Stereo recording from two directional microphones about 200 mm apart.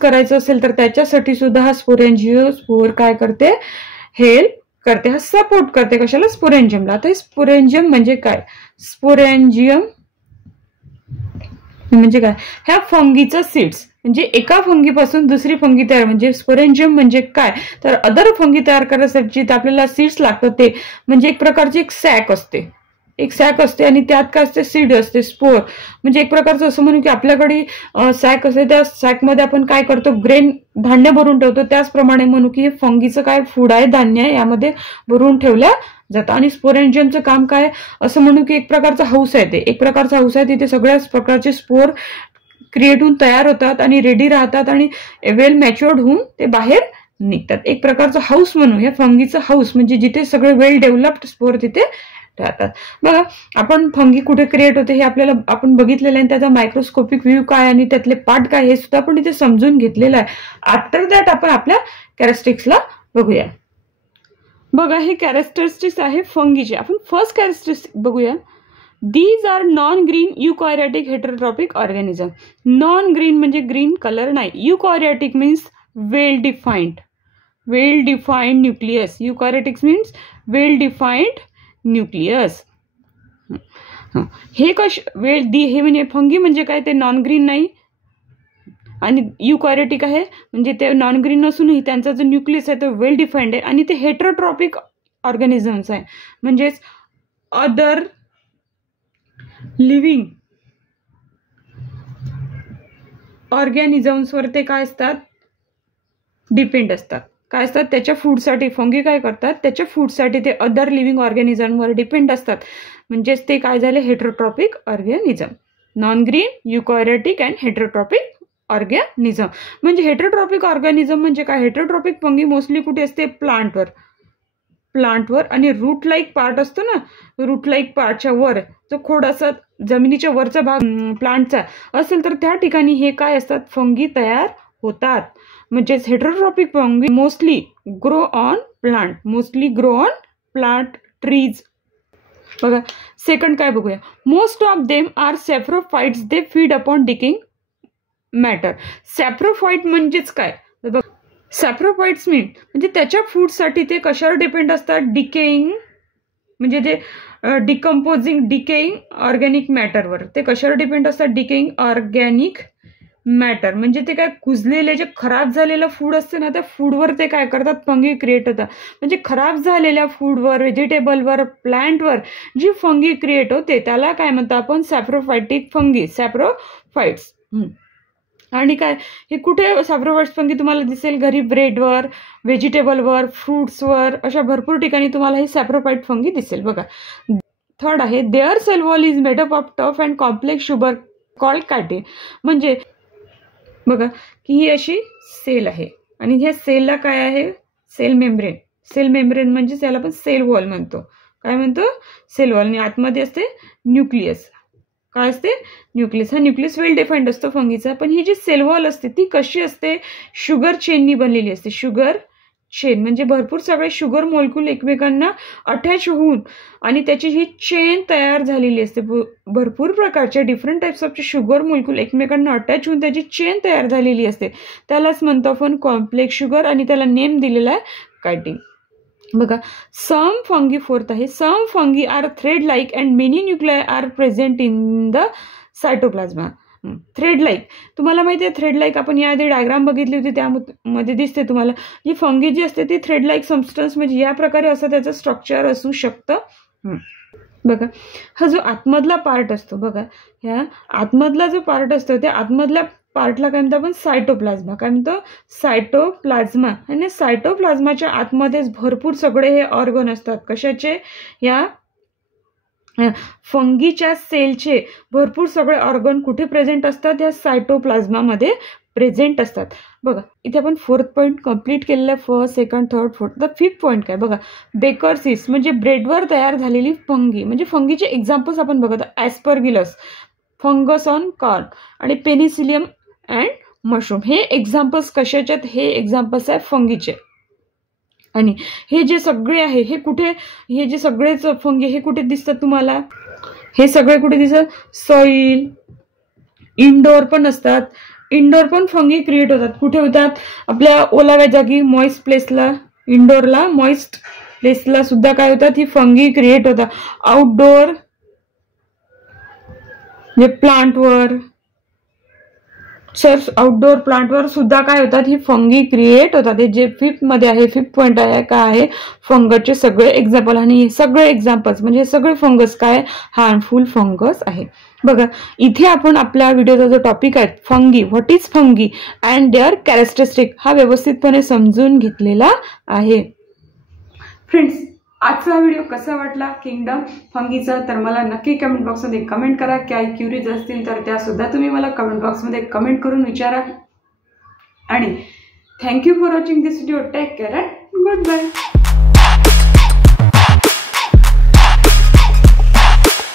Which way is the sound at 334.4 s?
5° right (ahead or behind).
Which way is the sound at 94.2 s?
35° right (ahead or behind).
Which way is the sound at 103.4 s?
55° right (ahead or behind).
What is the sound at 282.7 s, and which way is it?
Speech, 25° right (ahead or behind).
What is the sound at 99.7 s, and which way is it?
Speech, 55° right (ahead or behind).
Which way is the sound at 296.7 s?
45° right (ahead or behind).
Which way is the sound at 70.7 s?
25° right (ahead or behind).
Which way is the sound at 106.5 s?
50° right (ahead or behind).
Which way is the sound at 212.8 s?
45° right (ahead or behind).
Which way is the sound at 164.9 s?
55° right (ahead or behind).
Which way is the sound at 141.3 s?
30° right (ahead or behind).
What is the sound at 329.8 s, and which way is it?
A woman's voice, 30° right (ahead or behind).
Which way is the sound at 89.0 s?
30° right (ahead or behind).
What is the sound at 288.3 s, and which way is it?
Speech, 30° right (ahead or behind).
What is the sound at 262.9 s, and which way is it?
A woman's voice, 35° right (ahead or behind).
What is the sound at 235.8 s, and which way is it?
A woman's voice, 30° right (ahead or behind).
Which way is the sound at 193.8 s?
40° right (ahead or behind).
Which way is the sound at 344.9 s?
5° right (ahead or behind).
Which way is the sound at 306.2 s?
35° right (ahead or behind).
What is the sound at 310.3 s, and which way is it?
A woman's voice, 35° right (ahead or behind).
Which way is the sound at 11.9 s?
45° right (ahead or behind).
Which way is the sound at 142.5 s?
25° right (ahead or behind).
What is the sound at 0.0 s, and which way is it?
A woman's voice, 40° right (ahead or behind).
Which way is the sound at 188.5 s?
25° right (ahead or behind).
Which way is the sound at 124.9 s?
50° right (ahead or behind).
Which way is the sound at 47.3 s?
45° right (ahead or behind).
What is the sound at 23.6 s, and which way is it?
Speech, 45° right (ahead or behind).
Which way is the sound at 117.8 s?
40° right (ahead or behind).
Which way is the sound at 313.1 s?
30° right (ahead or behind).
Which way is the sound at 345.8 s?
5° right (ahead or behind).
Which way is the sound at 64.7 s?
25° right (ahead or behind).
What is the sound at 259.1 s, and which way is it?
Speech, 40° right (ahead or behind).